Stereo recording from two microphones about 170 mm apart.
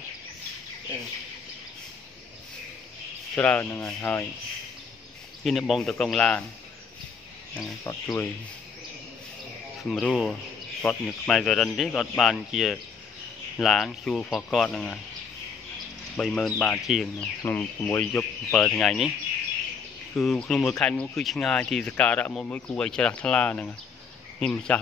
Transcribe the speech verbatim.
sờ nè hơi khi niệm bông từ công lan có chui sum ru có những mai giờ đến đấy có bàn chia láng chu phò con nè bảy mươi bàn chiềng nông muối giúp bờ thằng ngày ní cứ nông muối khai muối cứ ngay thì cả đã muối muối cùi chả thà nè nhưng mà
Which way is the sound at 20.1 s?
5° left (ahead or behind).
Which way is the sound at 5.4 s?
Centre (ahead or behind).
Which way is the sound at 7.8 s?
15° left (ahead or behind).